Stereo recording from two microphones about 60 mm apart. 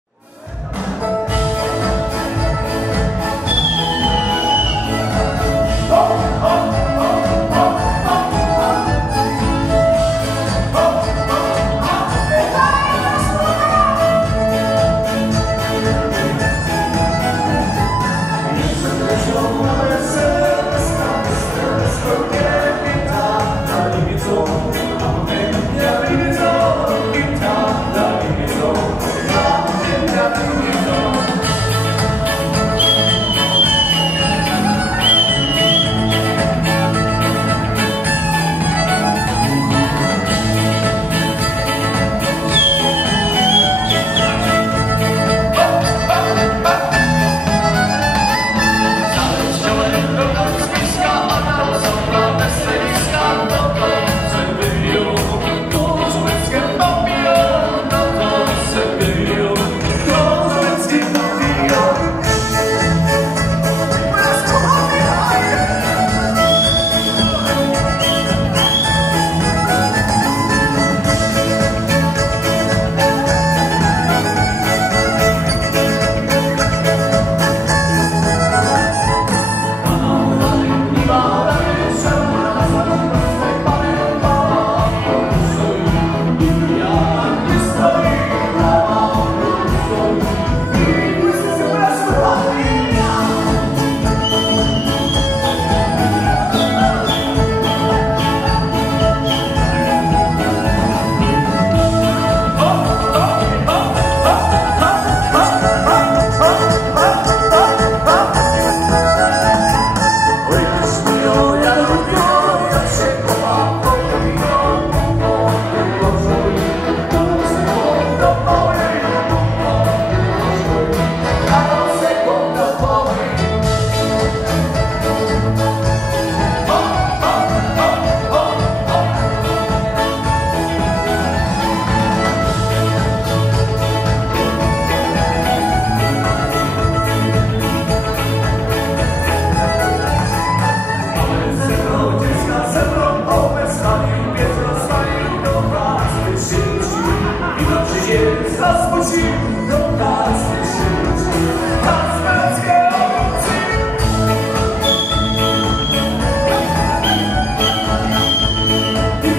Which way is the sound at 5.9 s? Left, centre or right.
Right.